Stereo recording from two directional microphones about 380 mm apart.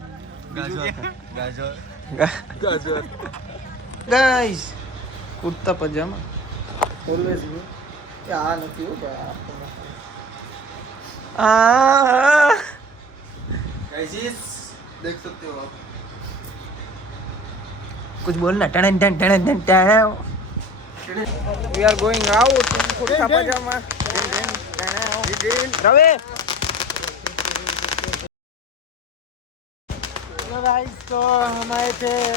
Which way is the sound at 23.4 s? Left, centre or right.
Centre.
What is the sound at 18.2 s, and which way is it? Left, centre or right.
A man's voice, centre.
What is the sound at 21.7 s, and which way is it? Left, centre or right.
Speech, centre.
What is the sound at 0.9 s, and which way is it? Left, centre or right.
Speech, right.